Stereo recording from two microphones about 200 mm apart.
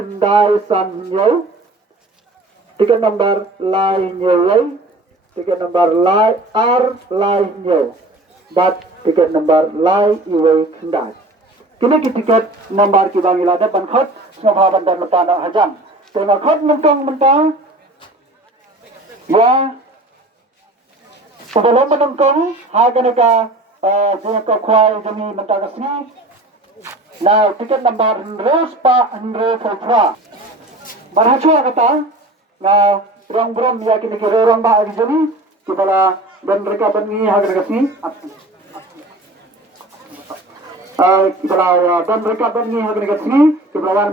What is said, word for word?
Đai san nhiều. Tiga number lai nhiều ấy. Tiga number lai ar lai nhiều. But tiket number lai iway kendai. Kini ki tiket number ki bangila ada bankhot semua bandar lepas nak hajam. Tengah khot mentang mentang. Ya. Sebelum menungkung harga neka jika kuai jami mentang kesini. Now tiket number Nros pa Nros Ultra. Berhacua kata. Now rong brom ya kini kira rong bah di sini. Kita lah dan mereka bani harga kesini. Kita lah dan mereka bani harga kesini. Kita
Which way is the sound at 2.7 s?
25° right (ahead or behind).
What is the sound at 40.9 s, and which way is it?
Speech, 15° right (ahead or behind).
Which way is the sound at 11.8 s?
25° right (ahead or behind).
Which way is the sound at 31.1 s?
30° right (ahead or behind).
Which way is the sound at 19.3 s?
30° right (ahead or behind).